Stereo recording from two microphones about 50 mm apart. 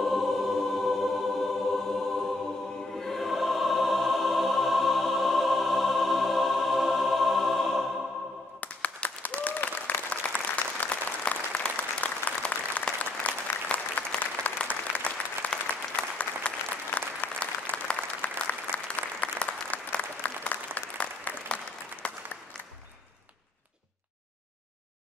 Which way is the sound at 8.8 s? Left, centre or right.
Left.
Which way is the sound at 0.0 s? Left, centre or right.
Centre.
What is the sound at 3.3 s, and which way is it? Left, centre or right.
Music, centre.